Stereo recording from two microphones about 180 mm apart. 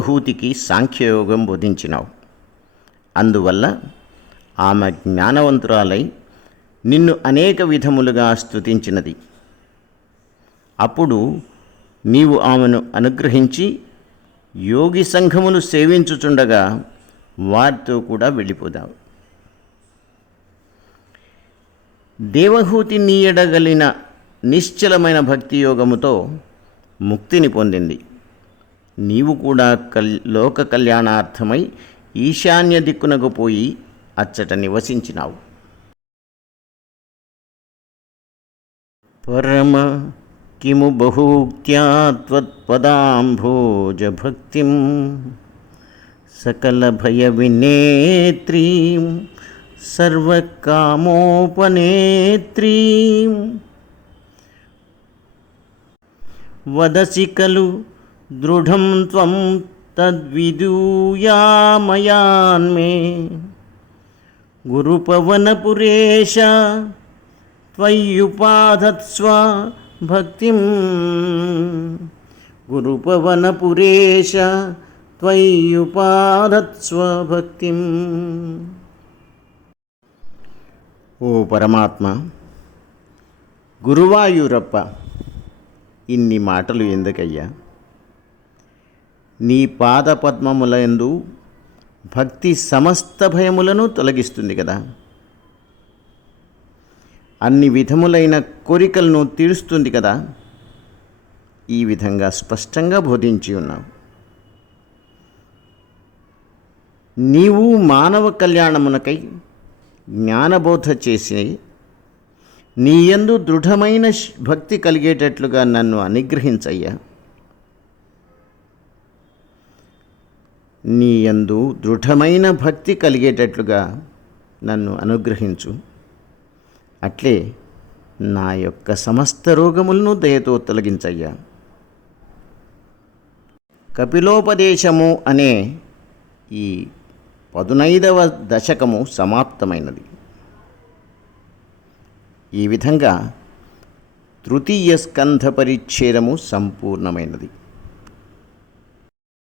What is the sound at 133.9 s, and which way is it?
A man's voice, 50° left (ahead or behind).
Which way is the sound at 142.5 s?
45° left (ahead or behind).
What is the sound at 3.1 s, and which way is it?
A man's voice, 55° left (ahead or behind).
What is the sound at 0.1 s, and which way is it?
A man's voice, 60° left (ahead or behind).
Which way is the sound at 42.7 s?
45° left (ahead or behind).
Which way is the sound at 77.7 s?
Centre (ahead or behind).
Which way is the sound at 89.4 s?
45° left (ahead or behind).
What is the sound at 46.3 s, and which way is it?
Mantra, 50° left (ahead or behind).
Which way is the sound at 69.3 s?
35° left (ahead or behind).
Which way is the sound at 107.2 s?
45° left (ahead or behind).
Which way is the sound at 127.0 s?
40° left (ahead or behind).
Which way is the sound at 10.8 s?
55° left (ahead or behind).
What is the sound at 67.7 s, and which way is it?
A man's voice, 45° left (ahead or behind).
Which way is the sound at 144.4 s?
50° left (ahead or behind).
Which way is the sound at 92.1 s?
45° left (ahead or behind).